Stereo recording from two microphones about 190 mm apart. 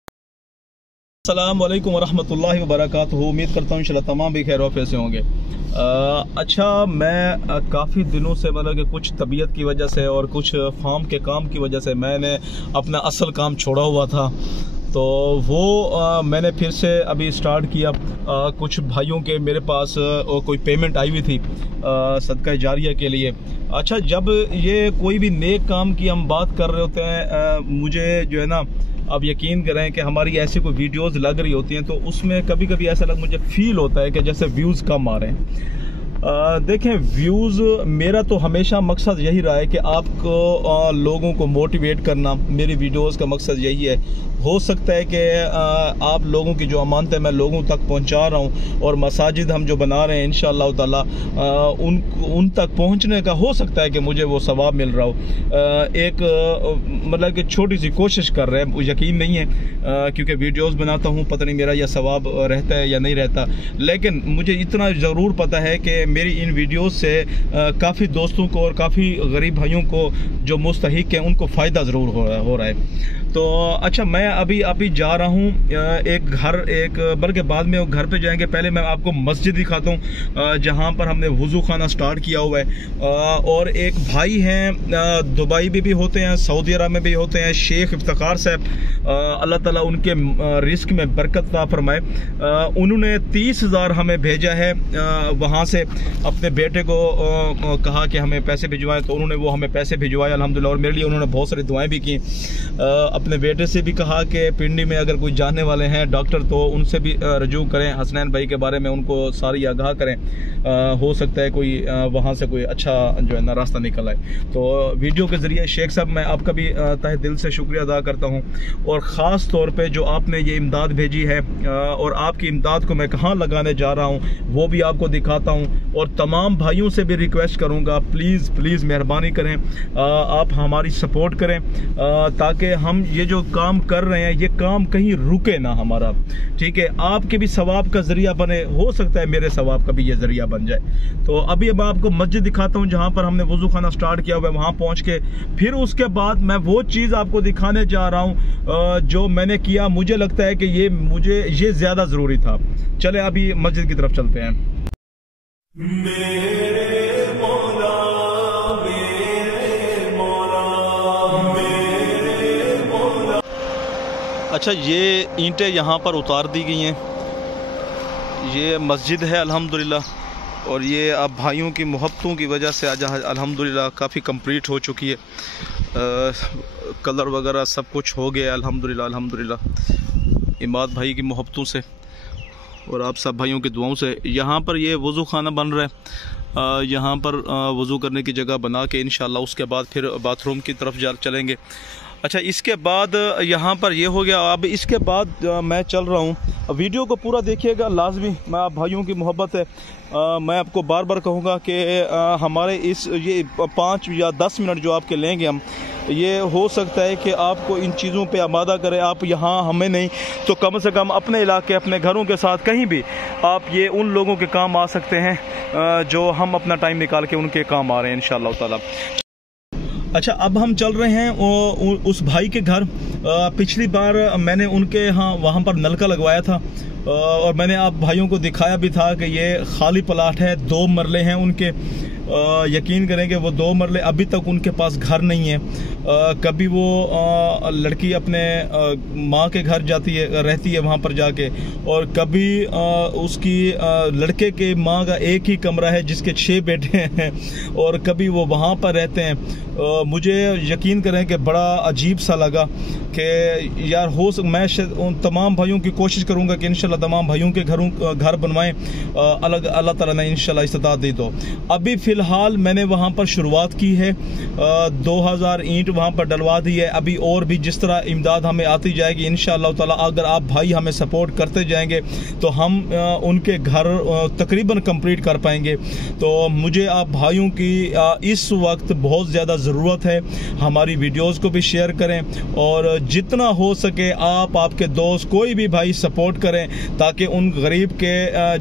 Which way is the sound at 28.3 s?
5° right (ahead or behind).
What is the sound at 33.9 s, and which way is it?
Mantra, 5° right (ahead or behind).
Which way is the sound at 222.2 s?
Centre (ahead or behind).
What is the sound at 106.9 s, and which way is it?
Speech, centre (ahead or behind).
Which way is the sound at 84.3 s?
Centre (ahead or behind).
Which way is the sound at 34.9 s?
10° right (ahead or behind).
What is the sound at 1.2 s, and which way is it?
Speech, 5° right (ahead or behind).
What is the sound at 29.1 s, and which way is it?
Speech, 5° right (ahead or behind).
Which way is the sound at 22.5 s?
10° right (ahead or behind).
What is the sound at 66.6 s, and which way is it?
Speech, centre (ahead or behind).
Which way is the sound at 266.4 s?
5° right (ahead or behind).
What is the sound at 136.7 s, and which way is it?
A man's voice, 5° right (ahead or behind).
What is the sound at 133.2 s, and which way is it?
A man's voice, 10° right (ahead or behind).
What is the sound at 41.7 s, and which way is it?
A man's voice, 40° left (ahead or behind).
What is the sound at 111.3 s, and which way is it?
Speech, 5° right (ahead or behind).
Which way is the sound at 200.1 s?
5° right (ahead or behind).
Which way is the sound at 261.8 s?
5° right (ahead or behind).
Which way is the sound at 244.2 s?
Centre (ahead or behind).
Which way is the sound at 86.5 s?
Centre (ahead or behind).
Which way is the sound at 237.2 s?
5° right (ahead or behind).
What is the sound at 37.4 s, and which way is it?
A man's voice, 25° left (ahead or behind).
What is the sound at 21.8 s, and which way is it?
Speech, 10° right (ahead or behind).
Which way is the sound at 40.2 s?
Centre (ahead or behind).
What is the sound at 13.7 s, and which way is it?
Speech, 5° right (ahead or behind).